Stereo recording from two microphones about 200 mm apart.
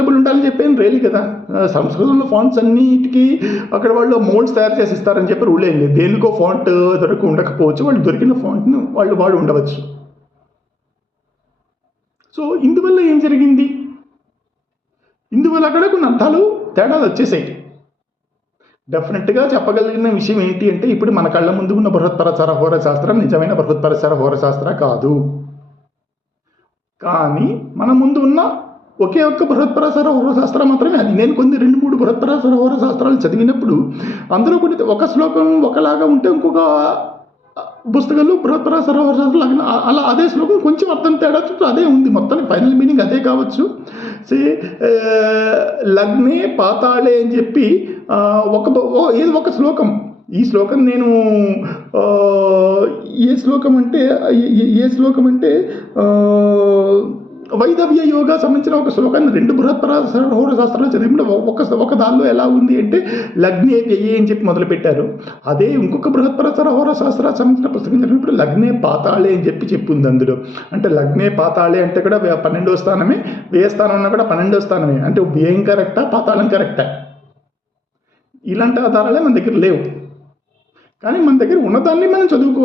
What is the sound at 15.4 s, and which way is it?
A man's voice, 15° right (ahead or behind).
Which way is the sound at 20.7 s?
15° right (ahead or behind).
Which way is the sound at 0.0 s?
15° right (ahead or behind).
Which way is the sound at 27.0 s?
15° right (ahead or behind).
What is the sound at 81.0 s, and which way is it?
A man's voice, 15° right (ahead or behind).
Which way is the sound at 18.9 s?
15° right (ahead or behind).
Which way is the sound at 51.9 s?
15° right (ahead or behind).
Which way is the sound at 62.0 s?
15° right (ahead or behind).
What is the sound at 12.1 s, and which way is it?
A man's voice, 15° right (ahead or behind).